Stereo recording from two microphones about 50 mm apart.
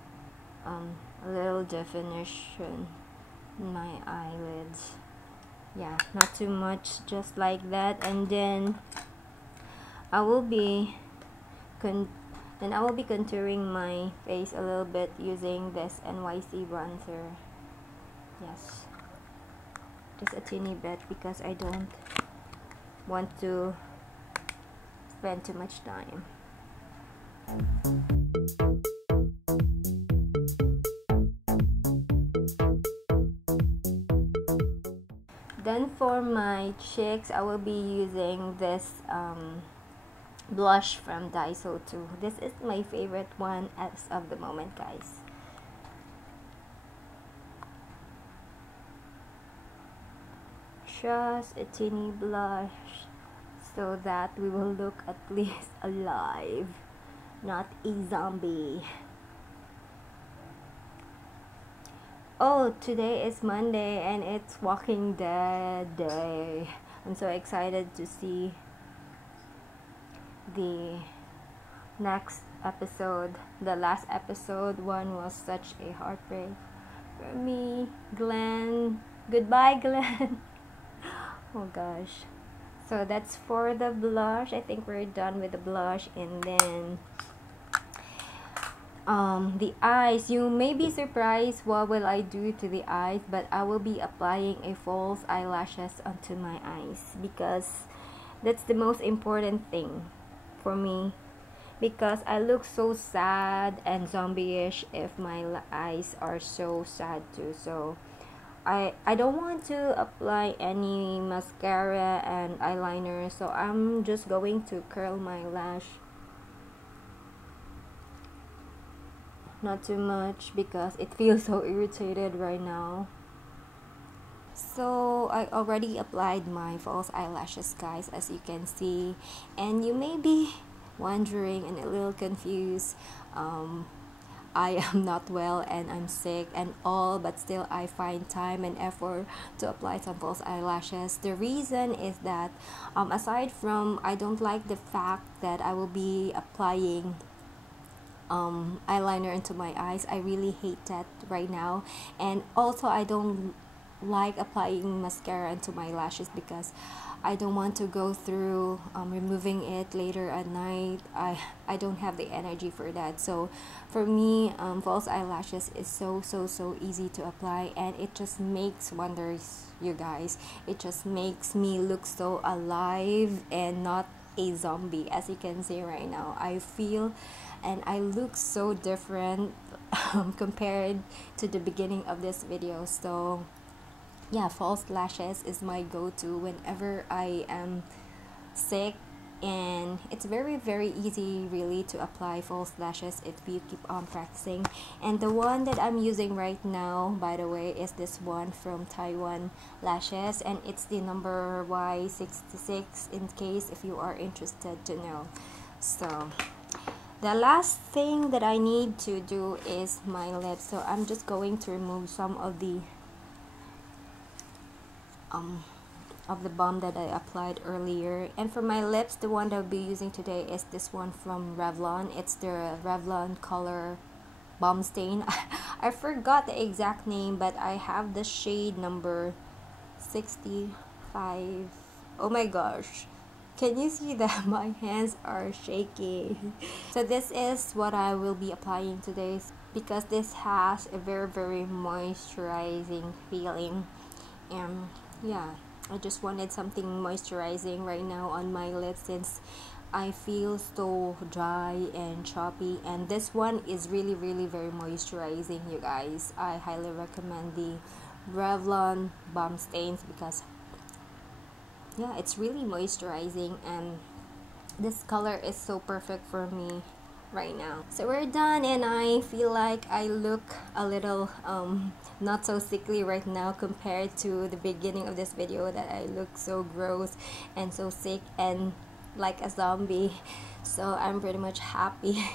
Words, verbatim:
um, a little definition in my eyelids. Yeah, not too much, just like that. And then I will be con and I will be contouring my face a little bit using this N Y C bronzer. Yes, just a teeny bit because I don't want to spend too much time. Then for my cheeks, I will be using this um, blush from Daiso too. This is my favorite one as of the moment, guys. Just a teeny blush so that we will look at least alive, not a zombie. Oh, today is Monday and it's Walking Dead Day. I'm so excited to see the next episode. The last episode one was such a heartbreak for me. Glenn, goodbye Glenn. Oh gosh. So that's for the blush. I think we're done with the blush. And then um the eyes, you may be surprised what will I do to the eyes, but I will be applying a false eyelashes onto my eyes because that's the most important thing for me, because I look so sad and zombie-ish if my eyes are so sad too. So I I don't want to apply any mascara and eyeliner, so I'm just going to curl my lash. Not too much because it feels so irritated right now. So I already applied my false eyelashes, guys, as you can see, and you may be wondering and a little confused. um I am not well and I'm sick and all, but still I find time and effort to apply some false eyelashes. The reason is that um aside from I don't like the fact that I will be applying Um, eyeliner into my eyes, I really hate that right now. And also I don't like applying mascara into my lashes because I don't want to go through um, removing it later at night. I I don't have the energy for that. So for me, um, false eyelashes is so so so easy to apply, and it just makes wonders, you guys. It just makes me look so alive and not a zombie. As you can see right now, I feel and I look so different um, compared to the beginning of this video. So yeah, false lashes is my go-to whenever I am sick, and it's very very easy really to apply false lashes if you keep on practicing. And the one that I'm using right now, by the way, is this one from Taiwan Lashes, and it's the number Y sixty-six in case if you are interested to know. So the last thing that I need to do is my lips, so I'm just going to remove some of the um of the balm that I applied earlier. And for my lips, the one that I'll be using today is this one from Revlon. It's the Revlon Color Balm Stain. I forgot the exact name, but I have the shade number sixty-five. Oh my gosh, can you see that my hands are shaky? So this is what I will be applying today because this has a very very moisturizing feeling. And yeah, I just wanted something moisturizing right now on my lips since I feel so dry and choppy, and this one is really really very moisturizing, you guys. I highly recommend the Revlon Balm Stains because yeah, it's really moisturizing, and this color is so perfect for me right now. So we're done, and I feel like I look a little um not so sickly right now compared to the beginning of this video that I look so gross and so sick and like a zombie. So I'm pretty much happy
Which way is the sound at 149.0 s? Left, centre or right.
Centre.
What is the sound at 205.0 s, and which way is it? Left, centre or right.
Speech, centre.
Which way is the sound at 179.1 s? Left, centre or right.
Centre.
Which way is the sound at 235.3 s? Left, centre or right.
Centre.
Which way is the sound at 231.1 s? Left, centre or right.
Centre.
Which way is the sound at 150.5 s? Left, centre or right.
Centre.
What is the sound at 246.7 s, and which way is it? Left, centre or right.
A woman's voice, right.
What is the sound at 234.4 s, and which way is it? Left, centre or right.
A woman's voice, centre.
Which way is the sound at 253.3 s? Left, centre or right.
Centre.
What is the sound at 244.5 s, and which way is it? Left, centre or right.
A woman's voice, centre.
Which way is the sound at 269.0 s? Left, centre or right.
Centre.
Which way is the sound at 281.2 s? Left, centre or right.
Centre.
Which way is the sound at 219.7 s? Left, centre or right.
Right.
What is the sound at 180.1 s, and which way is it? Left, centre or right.
A woman's voice, centre.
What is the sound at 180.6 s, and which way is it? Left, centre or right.
A woman's voice, centre.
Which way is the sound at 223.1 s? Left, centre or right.
Centre.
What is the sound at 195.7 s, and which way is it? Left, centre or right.
Speech, centre.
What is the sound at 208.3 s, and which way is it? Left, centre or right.
Speech, centre.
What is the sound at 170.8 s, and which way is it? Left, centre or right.
A woman's voice, centre.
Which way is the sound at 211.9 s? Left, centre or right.
Centre.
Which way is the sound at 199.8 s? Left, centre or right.
Centre.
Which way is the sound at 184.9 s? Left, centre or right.
Centre.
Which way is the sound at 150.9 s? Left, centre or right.
Centre.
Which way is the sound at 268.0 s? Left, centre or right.
Centre.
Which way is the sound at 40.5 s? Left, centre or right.
Centre.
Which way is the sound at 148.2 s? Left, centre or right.
Centre.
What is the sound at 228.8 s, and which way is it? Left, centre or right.
A woman's voice, centre.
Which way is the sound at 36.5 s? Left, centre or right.
Right.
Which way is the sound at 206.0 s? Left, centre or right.
Centre.